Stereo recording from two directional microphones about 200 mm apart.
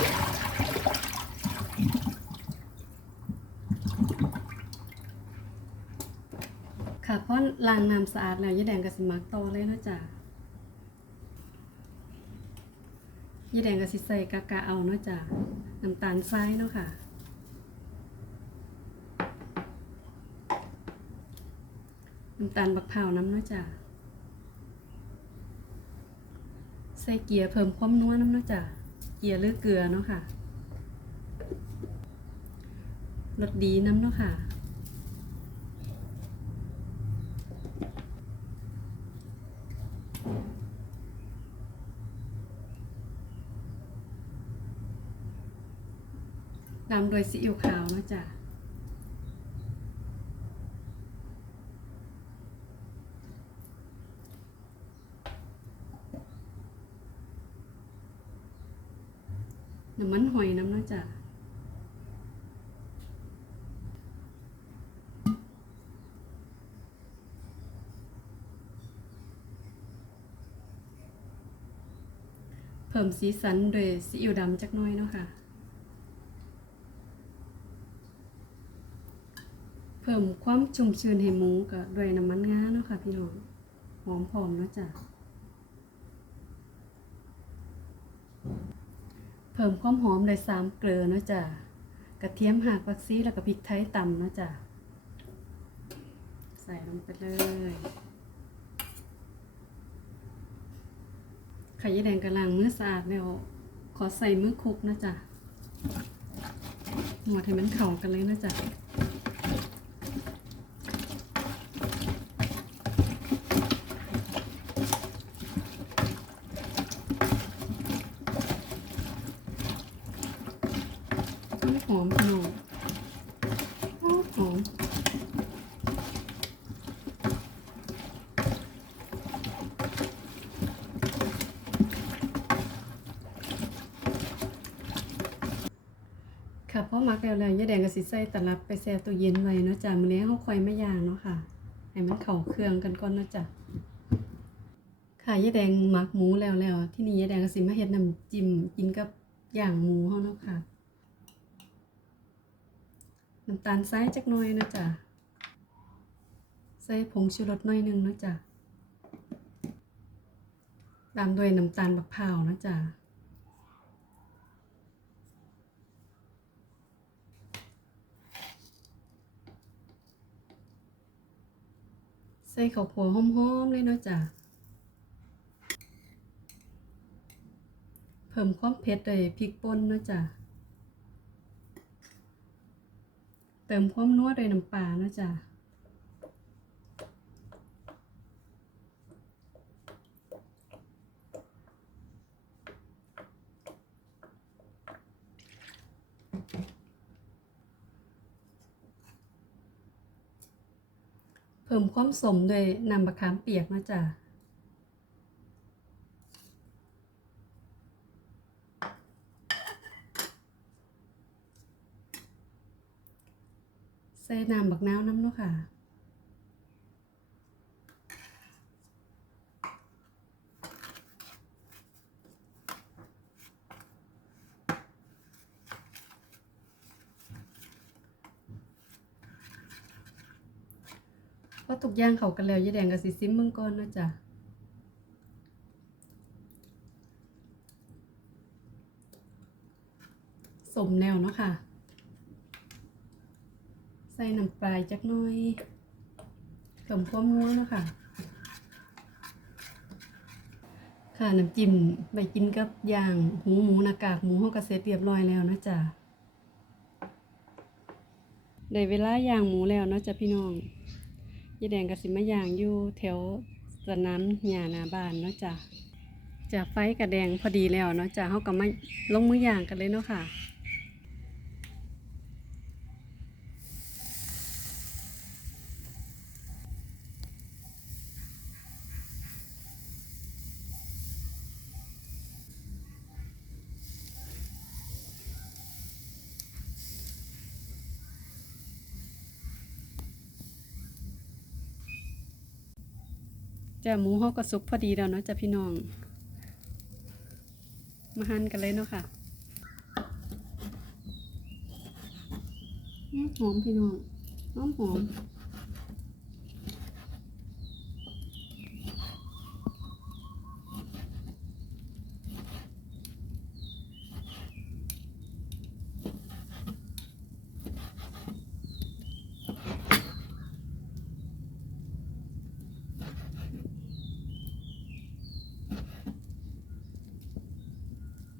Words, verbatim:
ค่ะเพราะล้างน้ำสะอาดแล้วยายแดงก็สิมักต่อเลยเนาะจ้ะยายแดงก็สิใส่กะกะเอาเนาะจ้ะน้ำตาลทรายเนาะค่ะน้ำตาลบักพร้าวน้ำเนาะจ้ะใส่เกลือเพิ่มความนัวน้ำเนาะจ้ะเกลือหรือเกลือเนาะค่ะรสดีน้ำเนาะค่ะตามโดยซีอิ๊วขาวนะจ๊ะน้ำมันหอยน้ำนะจ๊ะเพิ่มสีสันโดยซีอิ๊วดำจักหน่อยเนาะค่ะเพิ่มความชุ่มชื้นให้หมูกับด้วยน้ำมันงาเนาะค่ะพี่น้องหอมหอมเนาะจ้ะเพิ่มความหอมโดยสามเกลือเนาะจ้ะกระเทียมหักผักชีแล้วก็พริกไทยตำเนาะจ้ะใส่ลงไปเลยไข่ยายแดงกระลังมือสะอาดแล้วขอใส่มือคุกนะจ้ะหมดให้มันเข้ากันเลยนะจ้ะหอมพี่น้องหอมหอมค่ะพอมักแล้วแล้วยายแดงกับสีใส่ตลับไปแช่ตู้เย็นไว้เนาะจ้ะมื้อนี้เฮาค่อยไม่ย่างเนาะค่ะให้มันเข้าเครื่องกันก่อนเนาะจ้ะค่ะยายแดงหมักหมูแล้วแล้วที่นี่ยายแดงกับสีมาเฮ็ดน้ำจิ้มกินกับย่างหมูเฮาเนาะค่ะน้ำตาลทรายจักหน่อยนะจ๊ะใส่ผงชูรสหน่อยนึงนะจ๊ะตามด้วยน้ำตาลบักพร้าวนะจ๊ะ ใส่ข้าวคั่วหอมๆเลยเนาะจ้ะเพิ่มความเผ็ดด้วยพริกป่นเนาะจ้ะเติมความนัวด้วยน้ำปลาเนาะจ้ะเพิ่มความสมด้วยน้ำมะขามเปียกนะจ๊ะใส่น้ำบักนาวน้ำเนาะค่ะพอทุกอย่างเข้ากันแล้วยายแดงก็สิซิมเบิ่งก่อนนะจ๊ะสมแล้วเนาะค่ะใส่น้ำปลาจักหน่อยเพิ่มความนัวเนาะค่ะค่ะน้ำจิ้มไปกินกับย่างหูหมูหน้ากากหมูเฮาก็เสร็จเรียบร้อยแล้วนะจ๊ะได้เวลาย่างหมูแล้วเนาะจ๊ะพี่น้องยายแดงก็สิมาย่างอยู่แถวสนามหญ้าหน้าบ้านเนาะจ้ะจะไฟกระแดงพอดีแล้วเนาะจ้ะเฮาก็มาลงมือย่างกันเลยเนาะค่ะจ้ะหมูเฮาก็สุกพอดีแล้วเนาะจ้ะพี่น้องมาหั่นกันเลยเนาะค่ะหอมพี่น้องหอมหอม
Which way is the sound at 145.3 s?
35° left (ahead or behind).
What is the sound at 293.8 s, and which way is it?
Speech, 5° right (ahead or behind).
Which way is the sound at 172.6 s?
45° left (ahead or behind).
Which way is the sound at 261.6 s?
5° right (ahead or behind).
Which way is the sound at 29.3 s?
55° right (ahead or behind).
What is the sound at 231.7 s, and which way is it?
Speech, 45° left (ahead or behind).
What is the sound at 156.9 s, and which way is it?
A woman's voice, 50° left (ahead or behind).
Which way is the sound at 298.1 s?
5° right (ahead or behind).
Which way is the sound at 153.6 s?
50° left (ahead or behind).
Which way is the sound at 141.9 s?
45° right (ahead or behind).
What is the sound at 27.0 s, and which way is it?
A woman's voice, 50° right (ahead or behind).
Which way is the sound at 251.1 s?
40° left (ahead or behind).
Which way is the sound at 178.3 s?
50° left (ahead or behind).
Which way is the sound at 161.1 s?
55° left (ahead or behind).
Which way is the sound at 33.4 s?
50° right (ahead or behind).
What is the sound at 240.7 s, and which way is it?
A woman's voice, 50° left (ahead or behind).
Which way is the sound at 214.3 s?
40° left (ahead or behind).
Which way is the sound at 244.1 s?
40° left (ahead or behind).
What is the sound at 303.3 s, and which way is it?
Speech, 20° right (ahead or behind).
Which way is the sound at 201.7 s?
45° left (ahead or behind).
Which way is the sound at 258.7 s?
5° right (ahead or behind).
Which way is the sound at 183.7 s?
35° left (ahead or behind).